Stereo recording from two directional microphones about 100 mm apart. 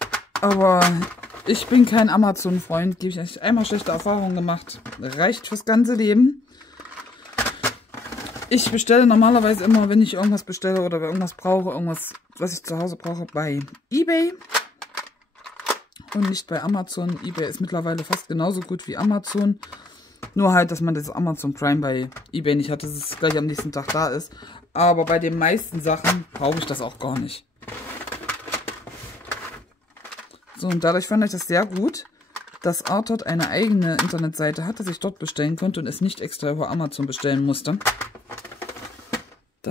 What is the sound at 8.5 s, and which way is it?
Speech, 90° left.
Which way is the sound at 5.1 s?
50° left (ahead or behind).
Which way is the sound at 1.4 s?
65° left (ahead or behind).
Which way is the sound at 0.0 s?
15° left (ahead or behind).